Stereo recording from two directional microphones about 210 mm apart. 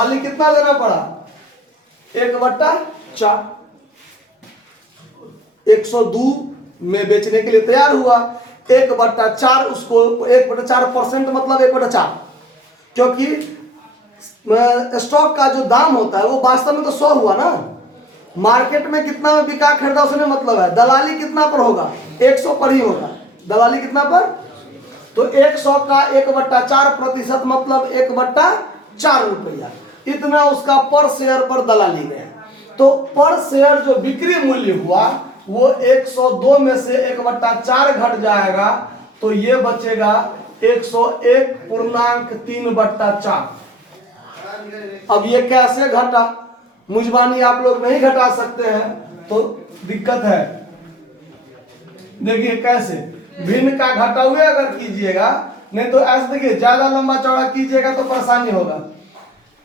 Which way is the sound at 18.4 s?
15° left (ahead or behind).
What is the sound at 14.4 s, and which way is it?
Speech, 10° left (ahead or behind).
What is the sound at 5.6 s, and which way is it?
Speech, 20° left (ahead or behind).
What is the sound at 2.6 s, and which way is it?
Speech, 25° left (ahead or behind).